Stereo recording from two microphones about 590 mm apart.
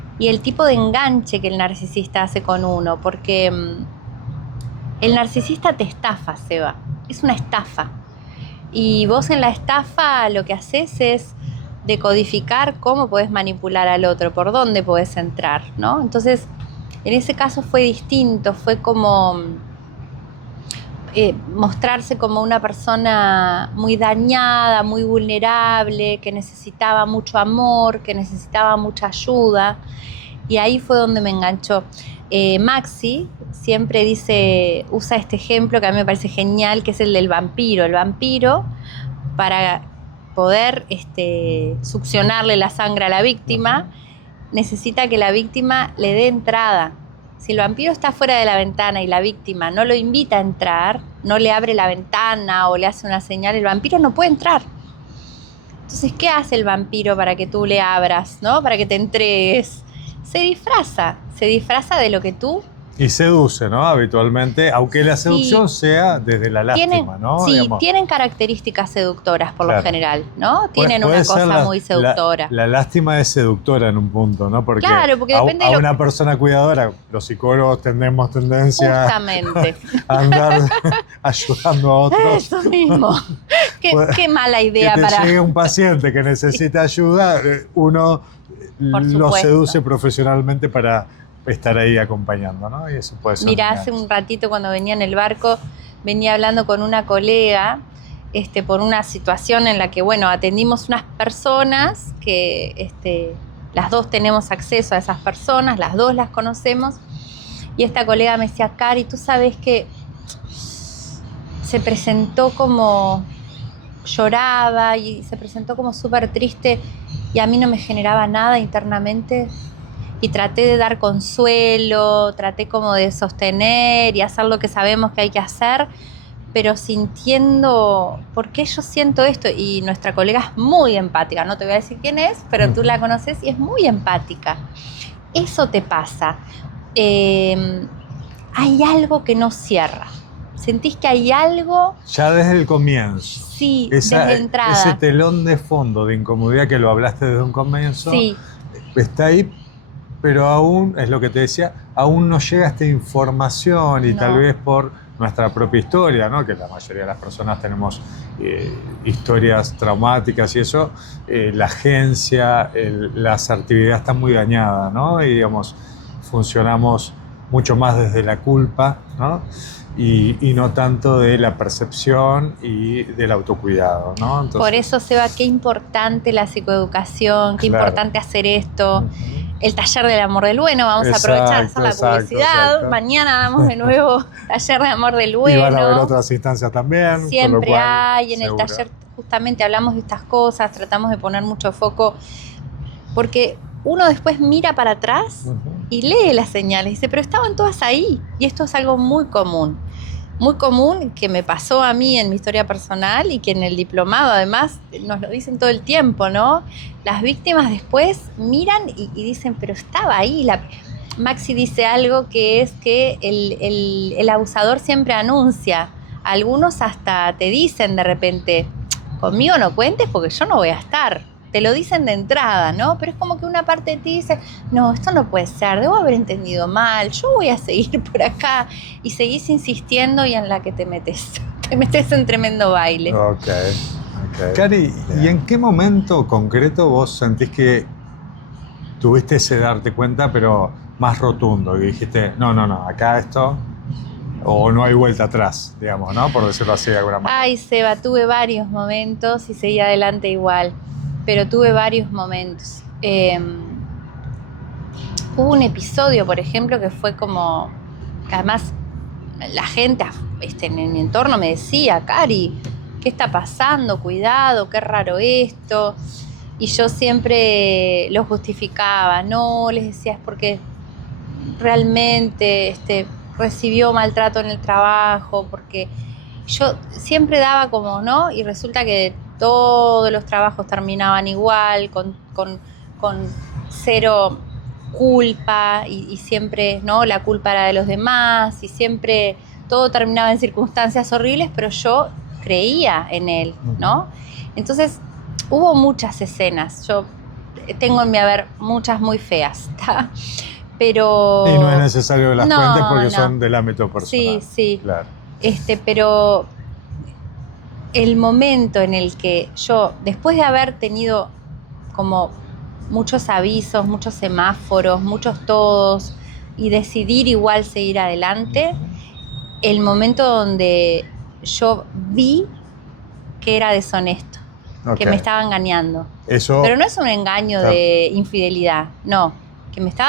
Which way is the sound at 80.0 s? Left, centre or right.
Left.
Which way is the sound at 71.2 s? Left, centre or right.
Left.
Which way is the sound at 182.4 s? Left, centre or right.
Right.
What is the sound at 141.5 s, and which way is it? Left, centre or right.
Speech, right.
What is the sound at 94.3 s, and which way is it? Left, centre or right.
Speech, right.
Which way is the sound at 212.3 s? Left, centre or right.
Right.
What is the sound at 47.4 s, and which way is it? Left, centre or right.
A woman's voice, right.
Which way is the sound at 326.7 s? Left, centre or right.
Right.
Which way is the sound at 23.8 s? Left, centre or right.
Right.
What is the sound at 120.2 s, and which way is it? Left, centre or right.
A woman's voice, right.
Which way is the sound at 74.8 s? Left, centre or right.
Right.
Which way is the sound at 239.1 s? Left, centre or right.
Left.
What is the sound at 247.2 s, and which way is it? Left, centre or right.
A woman's voice, right.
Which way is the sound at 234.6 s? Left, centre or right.
Left.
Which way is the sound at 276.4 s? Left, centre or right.
Right.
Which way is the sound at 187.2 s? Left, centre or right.
Right.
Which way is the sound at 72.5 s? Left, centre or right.
Left.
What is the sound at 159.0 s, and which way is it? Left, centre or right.
Speech, left.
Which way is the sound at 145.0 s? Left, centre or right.
Left.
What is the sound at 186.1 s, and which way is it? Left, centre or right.
Speech, left.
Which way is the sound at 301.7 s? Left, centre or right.
Left.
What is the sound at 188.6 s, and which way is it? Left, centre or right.
A woman's voice, right.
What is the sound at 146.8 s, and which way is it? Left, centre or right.
Speech, left.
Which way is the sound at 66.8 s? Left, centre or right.
Right.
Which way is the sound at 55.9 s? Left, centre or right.
Right.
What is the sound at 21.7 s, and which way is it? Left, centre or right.
Speech, right.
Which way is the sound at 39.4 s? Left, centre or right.
Right.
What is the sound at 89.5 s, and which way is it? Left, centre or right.
Speech, left.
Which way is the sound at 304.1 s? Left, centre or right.
Right.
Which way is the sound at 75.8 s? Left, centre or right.
Left.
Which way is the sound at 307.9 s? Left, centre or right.
Right.